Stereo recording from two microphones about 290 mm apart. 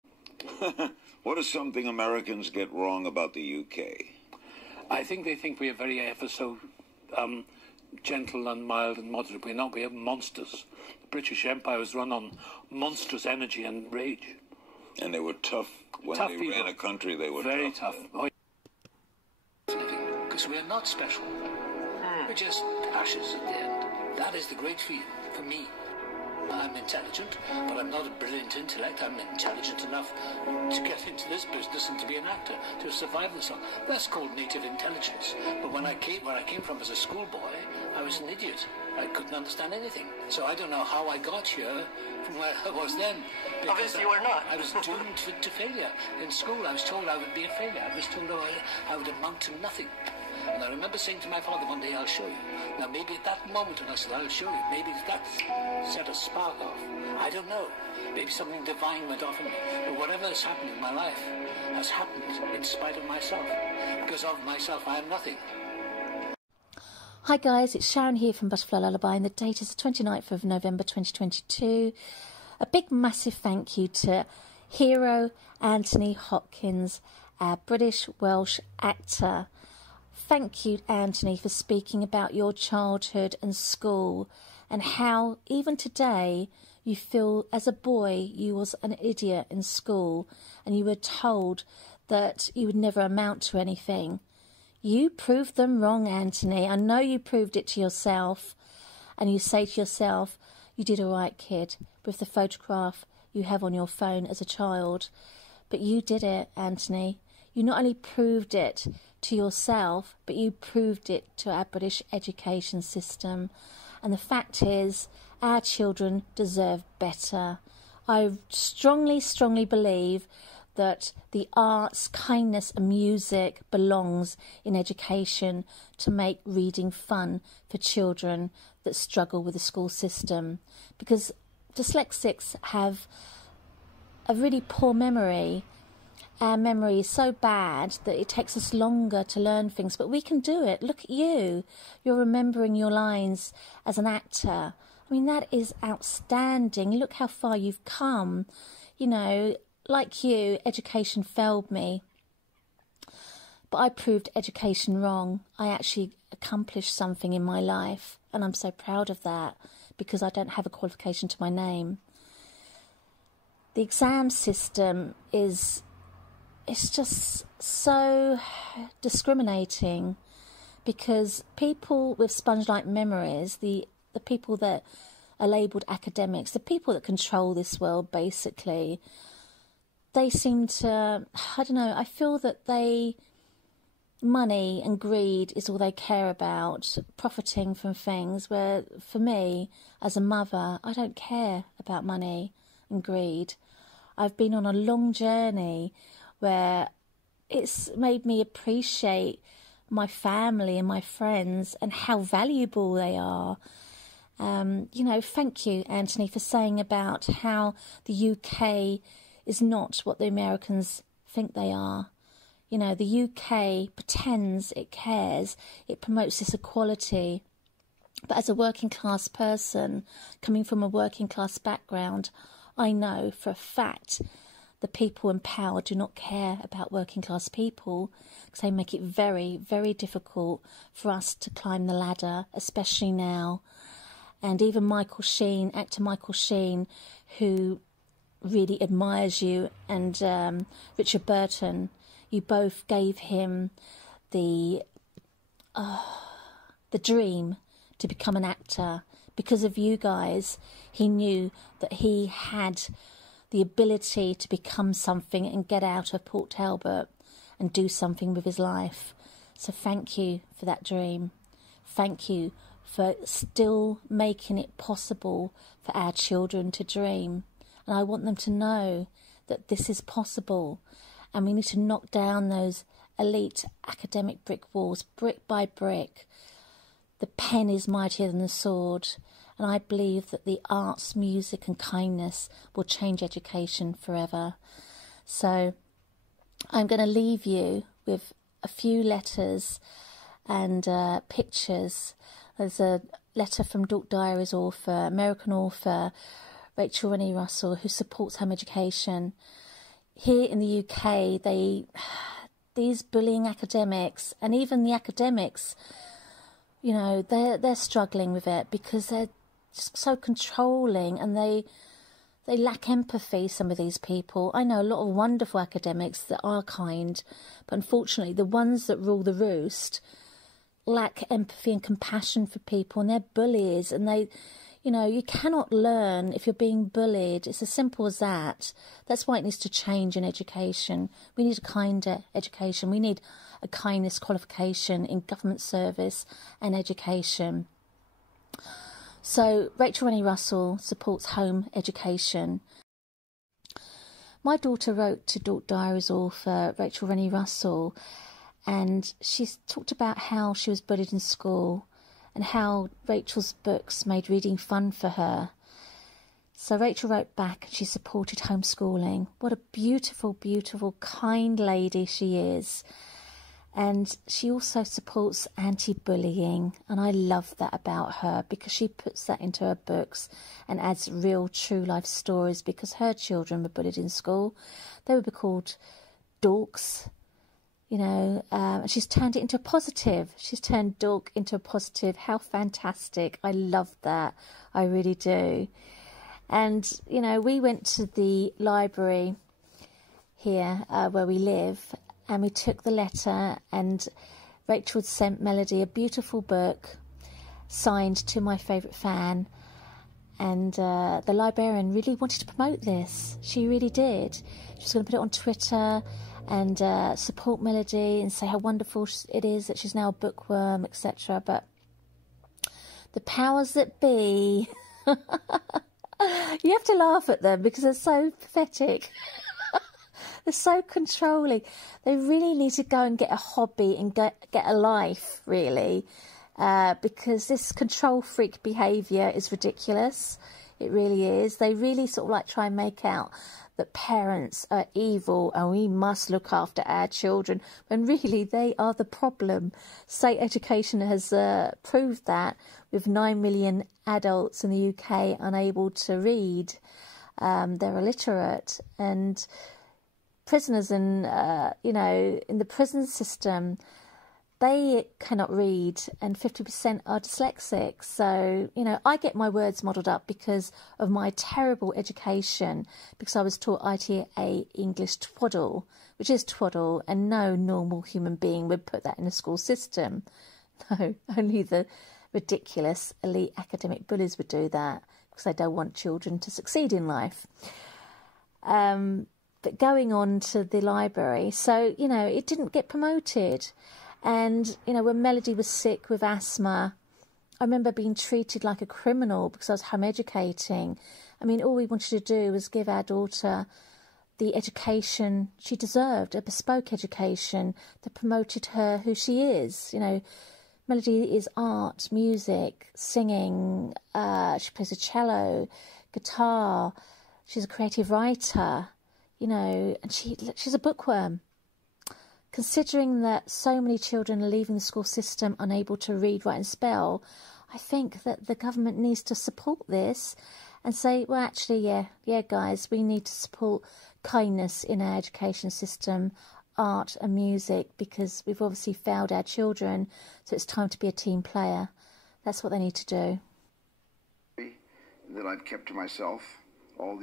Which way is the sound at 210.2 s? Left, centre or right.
Left.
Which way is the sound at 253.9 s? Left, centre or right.
Left.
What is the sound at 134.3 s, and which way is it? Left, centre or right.
Speech, centre.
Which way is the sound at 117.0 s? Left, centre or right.
Left.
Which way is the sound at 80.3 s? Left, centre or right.
Left.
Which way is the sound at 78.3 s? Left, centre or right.
Centre.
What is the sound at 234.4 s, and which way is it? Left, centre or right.
A woman's voice, left.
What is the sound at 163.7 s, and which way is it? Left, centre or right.
A woman's voice, left.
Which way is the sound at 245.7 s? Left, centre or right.
Centre.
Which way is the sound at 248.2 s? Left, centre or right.
Left.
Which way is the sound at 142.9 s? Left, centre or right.
Left.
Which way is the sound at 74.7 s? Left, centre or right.
Left.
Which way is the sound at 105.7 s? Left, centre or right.
Left.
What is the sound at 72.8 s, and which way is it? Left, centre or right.
Speech, centre.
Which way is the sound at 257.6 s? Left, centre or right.
Left.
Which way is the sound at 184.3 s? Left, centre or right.
Left.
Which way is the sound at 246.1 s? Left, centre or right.
Centre.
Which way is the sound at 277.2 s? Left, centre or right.
Centre.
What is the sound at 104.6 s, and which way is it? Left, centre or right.
Speech, centre.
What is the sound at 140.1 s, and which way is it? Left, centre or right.
A woman's voice, centre.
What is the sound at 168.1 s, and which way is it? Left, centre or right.
A woman's voice, centre.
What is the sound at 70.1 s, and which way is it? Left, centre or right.
A woman's voice, centre.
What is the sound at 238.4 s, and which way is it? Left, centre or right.
A woman's voice, left.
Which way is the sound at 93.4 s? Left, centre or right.
Left.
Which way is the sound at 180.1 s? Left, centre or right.
Left.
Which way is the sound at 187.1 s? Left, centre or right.
Centre.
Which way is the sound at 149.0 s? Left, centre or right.
Left.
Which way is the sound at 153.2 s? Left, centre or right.
Left.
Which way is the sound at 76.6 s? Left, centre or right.
Left.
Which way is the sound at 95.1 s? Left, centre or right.
Centre.